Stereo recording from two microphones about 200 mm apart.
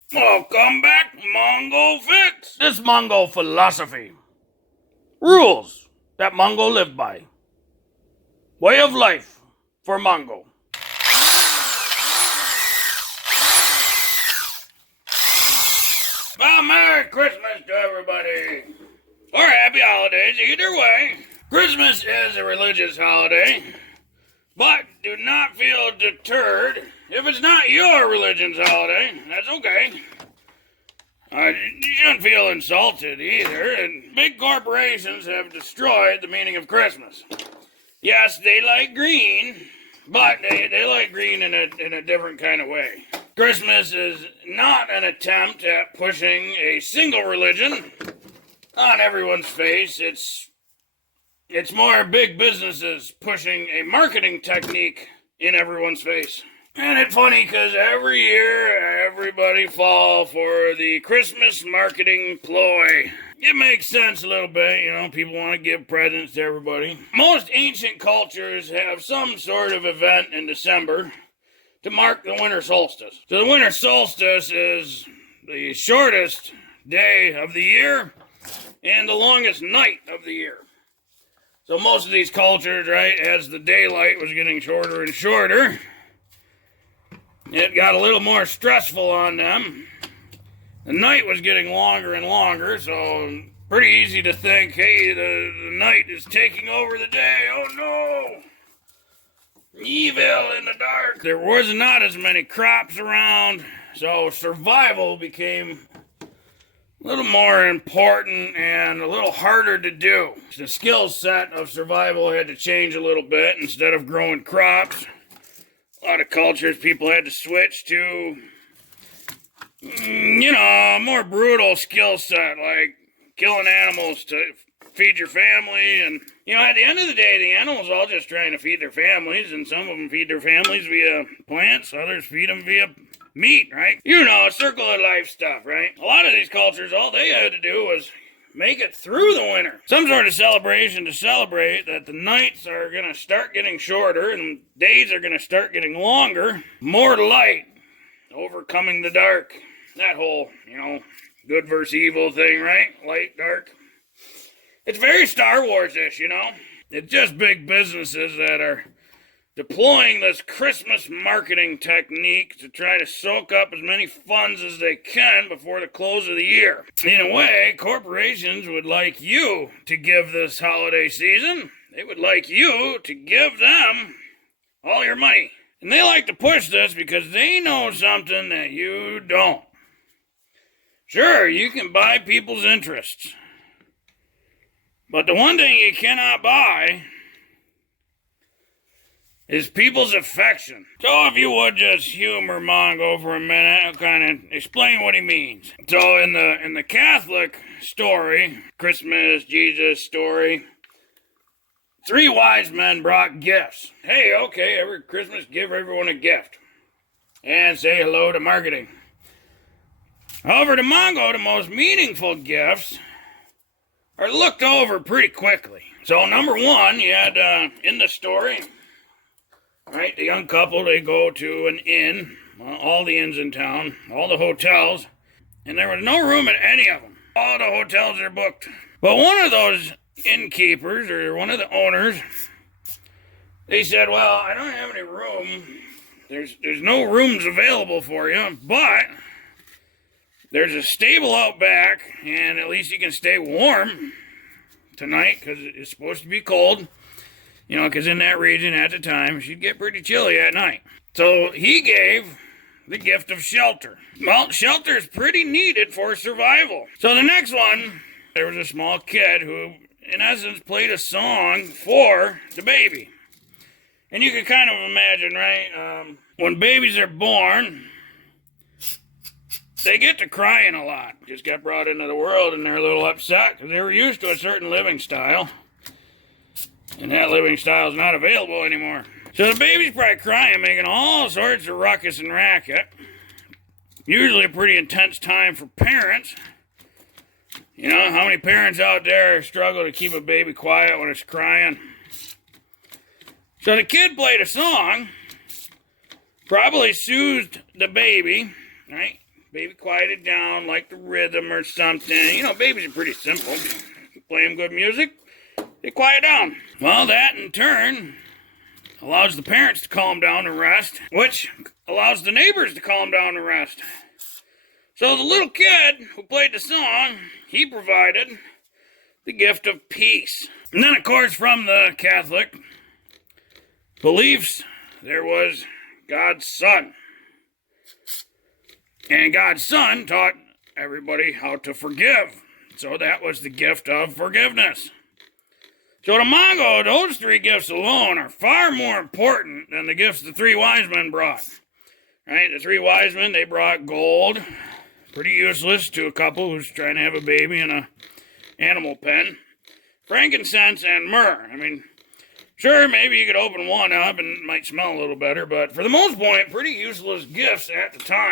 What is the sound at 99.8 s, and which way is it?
Speech, 75° left (ahead or behind).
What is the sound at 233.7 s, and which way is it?
Speech, 55° left (ahead or behind).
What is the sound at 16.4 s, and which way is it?
Speech, 50° left (ahead or behind).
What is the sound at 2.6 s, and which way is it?
A man's voice, 5° left (ahead or behind).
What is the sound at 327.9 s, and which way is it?
Sneeze, centre (ahead or behind).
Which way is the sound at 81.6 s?
70° left (ahead or behind).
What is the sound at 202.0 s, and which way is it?
Speech, 55° left (ahead or behind).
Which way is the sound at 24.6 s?
55° left (ahead or behind).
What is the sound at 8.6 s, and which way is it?
Speech, 5° left (ahead or behind).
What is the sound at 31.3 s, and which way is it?
A man's voice, 45° left (ahead or behind).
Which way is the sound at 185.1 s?
45° left (ahead or behind).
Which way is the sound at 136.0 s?
40° left (ahead or behind).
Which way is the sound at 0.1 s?
55° left (ahead or behind).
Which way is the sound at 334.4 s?
50° left (ahead or behind).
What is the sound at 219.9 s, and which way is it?
Speech, 60° left (ahead or behind).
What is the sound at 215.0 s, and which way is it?
Speech, 60° left (ahead or behind).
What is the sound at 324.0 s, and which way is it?
Speech, 45° left (ahead or behind).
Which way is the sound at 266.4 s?
40° left (ahead or behind).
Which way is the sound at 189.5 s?
55° left (ahead or behind).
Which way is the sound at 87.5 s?
65° left (ahead or behind).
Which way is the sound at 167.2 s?
55° left (ahead or behind).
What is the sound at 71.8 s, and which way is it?
Speech, 60° left (ahead or behind).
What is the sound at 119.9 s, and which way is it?
Speech, 35° left (ahead or behind).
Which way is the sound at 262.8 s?
40° left (ahead or behind).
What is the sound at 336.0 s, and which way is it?
A man's voice, 45° left (ahead or behind).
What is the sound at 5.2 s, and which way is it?
Speech, 5° left (ahead or behind).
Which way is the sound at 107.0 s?
65° left (ahead or behind).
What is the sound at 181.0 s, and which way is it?
A man's voice, 65° left (ahead or behind).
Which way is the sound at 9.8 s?
5° left (ahead or behind).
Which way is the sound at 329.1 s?
55° left (ahead or behind).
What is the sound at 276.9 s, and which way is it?
Speech, 30° left (ahead or behind).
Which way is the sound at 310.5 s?
45° left (ahead or behind).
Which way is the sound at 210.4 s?
50° left (ahead or behind).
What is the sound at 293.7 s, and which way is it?
Speech, 40° left (ahead or behind).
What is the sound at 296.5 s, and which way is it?
Speech, 40° left (ahead or behind).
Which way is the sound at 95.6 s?
60° left (ahead or behind).